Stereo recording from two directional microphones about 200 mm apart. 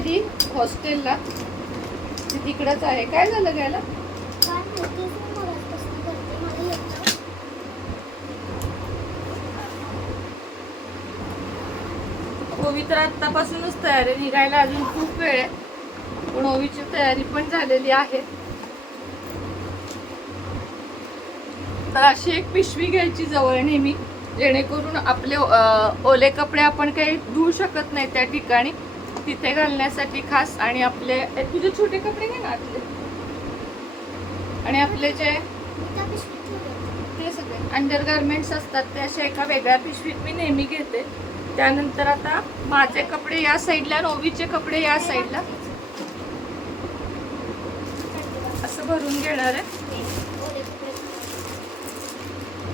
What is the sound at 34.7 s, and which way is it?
Speech, centre (ahead or behind).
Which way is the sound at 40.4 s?
Centre (ahead or behind).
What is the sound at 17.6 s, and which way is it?
A woman's voice, 5° left (ahead or behind).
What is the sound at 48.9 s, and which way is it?
A woman's voice, 5° right (ahead or behind).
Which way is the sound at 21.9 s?
10° left (ahead or behind).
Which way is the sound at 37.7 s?
5° left (ahead or behind).